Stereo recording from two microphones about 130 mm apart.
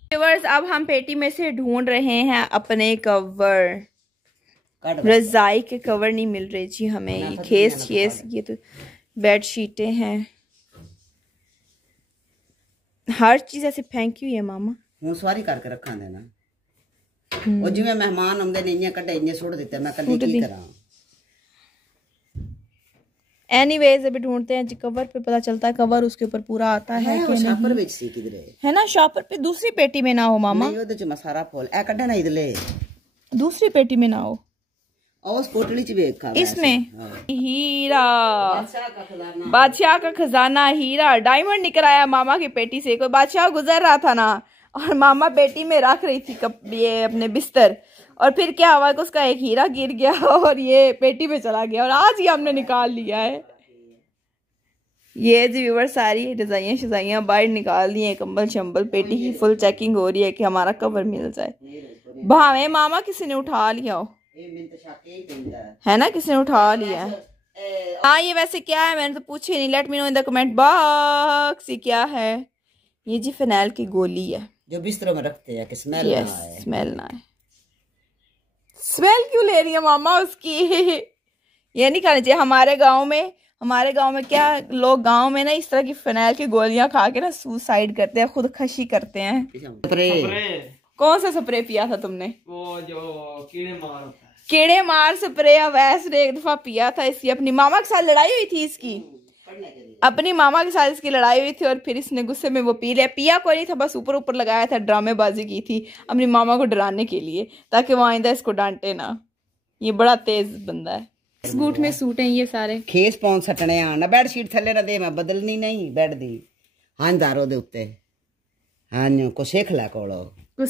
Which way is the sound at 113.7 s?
55° right (ahead or behind).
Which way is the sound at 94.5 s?
15° right (ahead or behind).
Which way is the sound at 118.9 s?
90° right.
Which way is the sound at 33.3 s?
60° right (ahead or behind).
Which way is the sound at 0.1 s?
10° right (ahead or behind).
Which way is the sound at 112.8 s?
75° right (ahead or behind).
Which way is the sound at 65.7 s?
10° right (ahead or behind).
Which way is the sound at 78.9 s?
25° right (ahead or behind).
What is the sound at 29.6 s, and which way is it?
A woman's voice, 10° right (ahead or behind).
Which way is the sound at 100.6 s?
10° right (ahead or behind).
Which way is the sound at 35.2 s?
90° right.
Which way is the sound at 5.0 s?
10° right (ahead or behind).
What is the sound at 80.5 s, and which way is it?
A woman's voice, 10° right (ahead or behind).